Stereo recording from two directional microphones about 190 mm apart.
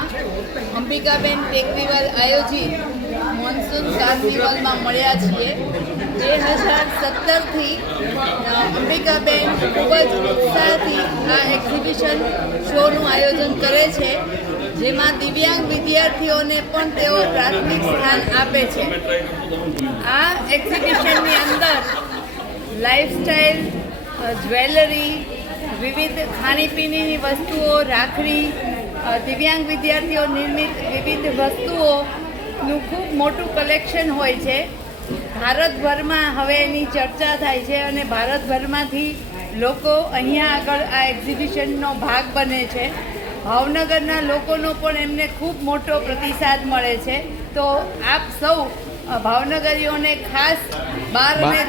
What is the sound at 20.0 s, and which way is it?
A woman's voice, 15° right (ahead or behind).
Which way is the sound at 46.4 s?
15° right (ahead or behind).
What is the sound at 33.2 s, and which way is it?
A woman's voice, 15° right (ahead or behind).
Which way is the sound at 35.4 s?
10° right (ahead or behind).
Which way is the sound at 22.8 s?
15° right (ahead or behind).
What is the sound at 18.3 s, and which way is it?
A woman's voice, 20° right (ahead or behind).